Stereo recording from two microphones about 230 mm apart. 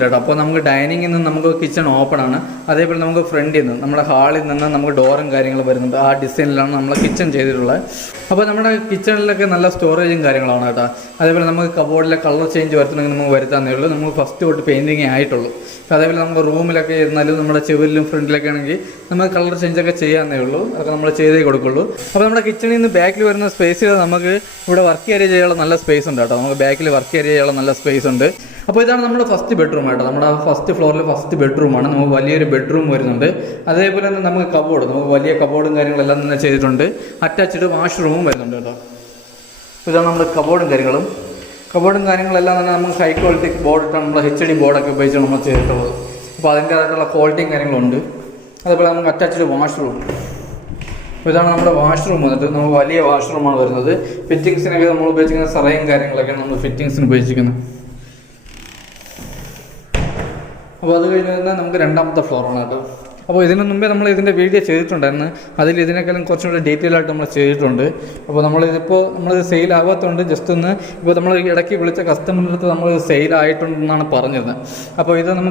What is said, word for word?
കേട്ടോ. അപ്പോൾ നമുക്ക് ഡൈനിങ്ങിൽ നിന്ന് നമുക്ക് കിച്ചൺ ഓപ്പൺ ആണ്. അതേപോലെ നമുക്ക് ഫ്രണ്ടിൽ നിന്ന് നമ്മുടെ ഹാളിൽ നിന്ന് നമുക്ക് ഡോറും കാര്യങ്ങളും വരുന്നുണ്ട്. ആ ഡിസൈനിലാണ് നമ്മൾ കിച്ചൺ ചെയ്തിട്ടുള്ളത്. അപ്പോൾ നമ്മുടെ കിച്ചണിലൊക്കെ നല്ല സ്റ്റോറേജും കാര്യങ്ങളാണ് കേട്ടോ. അതേപോലെ നമുക്ക് കബോർഡിലെ കളർ ചേഞ്ച് വരുത്തണമെങ്കിൽ നമുക്ക് വരുത്താന്നേ ഉള്ളൂ. നമുക്ക് ഫസ്റ്റ് തൊട്ട് പെയിൻറ്റിങ്ങേ ആയിട്ടുള്ളൂ. അതേപോലെ നമുക്ക് റൂമിലൊക്കെ ഇരുന്നാലും നമ്മുടെ ചെവിലും ഫ്രണ്ടിലൊക്കെ ആണെങ്കിൽ നമുക്ക് കളർ ചേഞ്ചൊക്കെ ചെയ്യാന്നേ ഉള്ളൂ. അതൊക്കെ നമ്മൾ ചെയ്തേ കൊടുക്കുള്ളൂ. അപ്പോൾ നമ്മുടെ കിച്ചണിൽ നിന്ന് ബാക്കിൽ വരുന്ന സ്പേസിൽ നമുക്ക് ഇവിടെ വർക്ക് ഏരിയ ചെയ്യാനുള്ള നല്ല സ്പേസ് ഉണ്ട് കേട്ടോ. നമുക്ക് ബാക്കിൽ വർക്ക് ഏരിയ ചെയ്യാനുള്ള നല്ല സ്പേസ് ഉണ്ട്. അപ്പോൾ ഇതാണ് നമ്മുടെ ഫസ്റ്റ് ബെഡ്റൂം ആയിട്ട്. നമ്മുടെ ഫസ്റ്റ് ഫ്ലോറിൽ ഫസ്റ്റ് ബെഡ്റൂമാണ്. നമുക്ക് വലിയൊരു ബെഡ്റൂം വരുന്നുണ്ട്. അതേപോലെ തന്നെ നമുക്ക് കബോർഡ്, നമുക്ക് വലിയ കബോർഡും കാര്യങ്ങളെല്ലാം തന്നെ ചെയ്തിട്ടുണ്ട്. അറ്റാച്ച്ഡ് വാഷ്റൂമും വരുന്നുണ്ട് കേട്ടോ. അപ്പോൾ ഇതാണ് നമ്മുടെ കബോർഡും കാര്യങ്ങളും. കബോർഡും കാര്യങ്ങളെല്ലാം തന്നെ നമുക്ക് ഹൈ ക്വാളിറ്റി ബോർഡിട്ടാണ് നമ്മൾ എച്ച് ഡി ബോർഡൊക്കെ ഉപയോഗിച്ചാണ് നമ്മൾ ചെയ്തിട്ടുള്ളത്. അപ്പോൾ അതിൻ്റേതായിട്ടുള്ള ക്വാളിറ്റിയും കാര്യങ്ങളുണ്ട്. അതേപോലെ നമുക്ക് അറ്റാച്ച്ഡ് വാഷ്റൂം. അപ്പോൾ ഇതാണ് നമ്മുടെ വാഷ്റൂം വന്നിട്ട്. നമുക്ക് വലിയ വാഷ്റൂമാണ് വരുന്നത്. ഫിറ്റിങ്സിനൊക്കെ നമ്മൾ ഉപയോഗിച്ചിരിക്കുന്ന സറയും കാര്യങ്ങളൊക്കെയാണ് നമ്മൾ ഫിറ്റിങ്സിന് ഉപയോഗിച്ചിരിക്കുന്നത്. അപ്പോൾ അത് കഴിഞ്ഞ് തന്നെ നമുക്ക് രണ്ടാമത്തെ ഫ്ലോറാണ് കേട്ടോ. അപ്പോൾ ഇതിന് മുമ്പേ നമ്മൾ ഇതിൻ്റെ വീഡിയോ ചെയ്തിട്ടുണ്ടായിരുന്നു. അതിൽ ഇതിനേക്കാളും കുറച്ചും കൂടി ഡീറ്റെയിൽ ആയിട്ട് നമ്മൾ ചെയ്തിട്ടുണ്ട്. അപ്പോൾ നമ്മളിതിപ്പോൾ നമ്മളിത് സെയിലാകാത്തതുകൊണ്ട് ജസ്റ്റ് ഒന്ന് ഇപ്പോൾ നമ്മൾ ഇടയ്ക്ക് വിളിച്ച കസ്റ്റമറിൻ്റെ അടുത്ത് നമ്മൾ സെയിലായിട്ടുണ്ടെന്നാണ് പറഞ്ഞത്. അപ്പോൾ ഇത് നമുക്ക്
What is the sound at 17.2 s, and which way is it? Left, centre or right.
A man's voice, left.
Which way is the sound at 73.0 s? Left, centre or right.
Left.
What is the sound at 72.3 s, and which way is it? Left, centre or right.
A man's voice, left.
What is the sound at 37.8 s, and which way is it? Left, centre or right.
A man's voice, left.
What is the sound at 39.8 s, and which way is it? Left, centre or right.
A man's voice, left.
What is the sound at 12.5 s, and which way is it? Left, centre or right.
A man's voice, left.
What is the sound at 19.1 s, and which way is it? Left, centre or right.
Speech, left.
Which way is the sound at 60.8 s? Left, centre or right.
Left.